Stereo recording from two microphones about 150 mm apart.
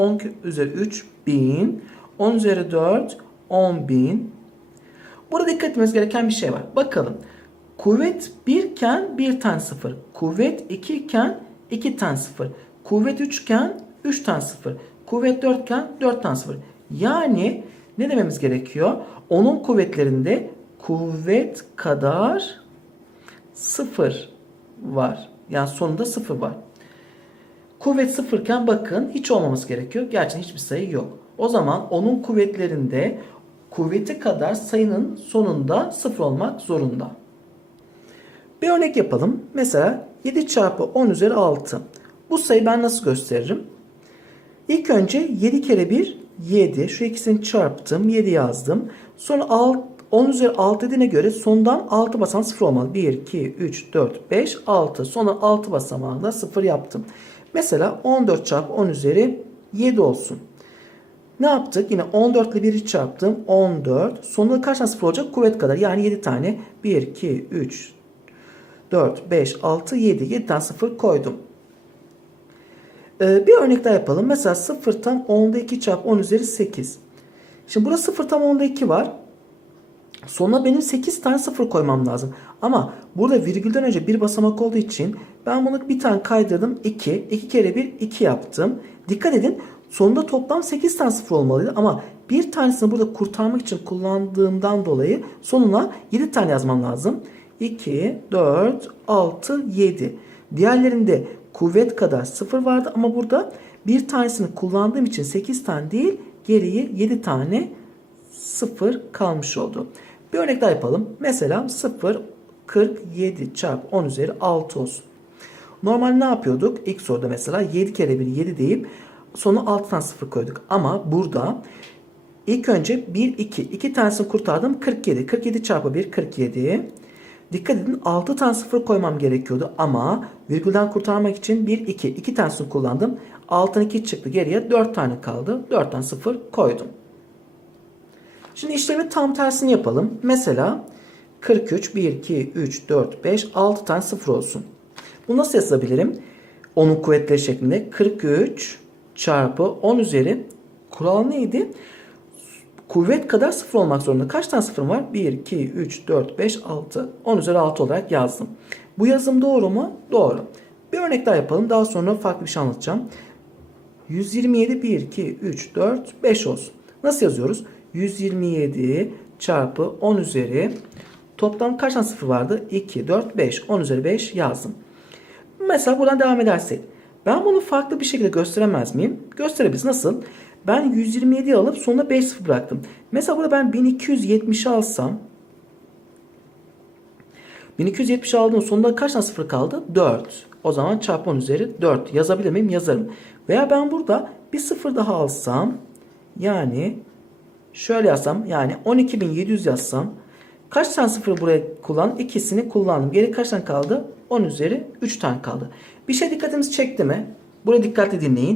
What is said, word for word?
on üzeri üç bin. on üzeri dört on bin. Burada dikkat etmemiz gereken bir şey var. Bakalım. Kuvvet bir iken bir tane sıfır. Kuvvet iki iken iki tane sıfır. Kuvvet üç iken üç tane sıfır. Kuvvet dört iken dört tane sıfır. Yani ne dememiz gerekiyor? Onun kuvvetlerinde kuvvet kadar sıfır var. Yani sonunda sıfır var. Kuvvet sıfırken bakın hiç olmaması gerekiyor. Gerçekten hiçbir sayı yok. O zaman onun kuvvetlerinde kuvveti kadar sayının sonunda sıfır olmak zorunda. Bir örnek yapalım. Mesela yedi çarpı on üzeri altı. Bu sayıyı ben nasıl gösteririm? İlk önce yedi kere bir yedi. Şu ikisini çarptım. yedi yazdım. Sonra on üzeri altı dediğine göre sondan altı basamak sıfır olmalı. bir, iki, üç, dört, beş, altı. Sondan altı basamağında sıfır yaptım. Mesela on dört çarpı on üzeri yedi olsun. Ne yaptık? Yine on dört ile bir'i çarptım. on dört. Sonunda kaç tane sıfır olacak? Kuvvet kadar. Yani yedi tane. bir, iki, üç, dört, beş, altı, yedi. yedi tane sıfır koydum. Ee, bir örnek daha yapalım. Mesela sıfır tam onda iki çarpı on üzeri sekiz. Şimdi burada sıfır tam onda iki var. Sonuna benim sekiz tane sıfır koymam lazım. Ama burada virgülden önce bir basamak olduğu için ben bunu bir tane kaydırdım. iki. iki kere bir iki yaptım. Dikkat edin. Sonunda toplam sekiz tane sıfır olmalıydı. Ama bir tanesini burada kurtarmak için kullandığımdan dolayı sonuna yedi tane yazmam lazım. iki, dört, altı, yedi. Diğerlerinde kuvvet kadar sıfır vardı. Ama burada bir tanesini kullandığım için sekiz tane değil, geriye yedi tane sıfır kalmış oldu. Bir örnek daha yapalım. Mesela sıfır kırk yedi çarpı on üzeri altı olsun. Normal ne yapıyorduk? İlk soruda mesela yedi kere bir yedi deyip sonra altı tane sıfır koyduk. Ama burada ilk önce bir, iki. iki tanesini kurtardım. kırk yedi. kırk yedi çarpı bir kırk yedi. Dikkat edin altı tane sıfır koymam gerekiyordu. Ama virgülden kurtarmak için bir, iki. iki tanesini kullandım. altıdan iki çıktı. Geriye dört tane kaldı. dört tane sıfır koydum. Şimdi işlemin tam tersini yapalım. Mesela kırk üç, bir, iki, üç, dört, beş, altı tane sıfır olsun. Bunu nasıl yazabilirim? Onun kuvvetleri şeklinde kırk üç çarpı on üzeri kural neydi? Kuvvet kadar sıfır olmak zorunda. Kaç tane sıfırım var? bir, iki, üç, dört, beş, altı. on üzeri altı olarak yazdım. Bu yazım doğru mu? Doğru. Bir örnek daha yapalım. Daha sonra farklı bir şey anlatacağım. yüz yirmi yedi, bir, iki, üç, dört, beş olsun. Nasıl yazıyoruz? yüz yirmi yedi çarpı on üzeri toplam kaç tane sıfır vardı? iki, dört, beş. on üzeri beş yazdım. Mesela buradan devam edersek. Ben bunu farklı bir şekilde gösteremez miyim? Gösterebiliriz. Nasıl? Ben yüz yirmi yediyi alıp sonuna beş sıfır bıraktım. Mesela burada ben bin iki yüz yetmişi alsam bin iki yüz yetmişi aldığım sonunda kaç tane sıfır kaldı? dört. O zaman çarpı on üzeri dört. Yazabilir miyim? Yazarım. Veya ben burada bir sıfır daha alsam yani şöyle yazsam yani on iki bin yedi yüz yazsam kaç tane sıfır buraya kullandım? İkisini kullandım. Geri kaç tane kaldı? on üzeri üç tane kaldı. Bir şey dikkatinizi çekti mi? Buraya dikkatli dinleyin.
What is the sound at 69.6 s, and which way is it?
Speech, 20° right (ahead or behind).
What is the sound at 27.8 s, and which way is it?
Speech, 10° right (ahead or behind).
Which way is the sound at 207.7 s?
5° right (ahead or behind).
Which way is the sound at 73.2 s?
20° right (ahead or behind).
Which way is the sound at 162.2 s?
20° right (ahead or behind).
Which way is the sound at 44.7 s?
20° right (ahead or behind).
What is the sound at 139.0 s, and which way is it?
Speech, 20° right (ahead or behind).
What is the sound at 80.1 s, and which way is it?
Speech, 20° right (ahead or behind).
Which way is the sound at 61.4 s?
20° right (ahead or behind).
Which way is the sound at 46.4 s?
20° right (ahead or behind).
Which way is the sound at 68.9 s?
20° right (ahead or behind).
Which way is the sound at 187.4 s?
10° right (ahead or behind).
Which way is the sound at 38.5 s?
15° right (ahead or behind).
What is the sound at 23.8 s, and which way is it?
Speech, 10° right (ahead or behind).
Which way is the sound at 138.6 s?
20° right (ahead or behind).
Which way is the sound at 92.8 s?
20° right (ahead or behind).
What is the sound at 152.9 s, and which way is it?
Speech, 15° right (ahead or behind).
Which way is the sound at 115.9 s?
20° right (ahead or behind).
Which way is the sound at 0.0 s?
15° right (ahead or behind).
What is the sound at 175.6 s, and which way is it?
Speech, 10° right (ahead or behind).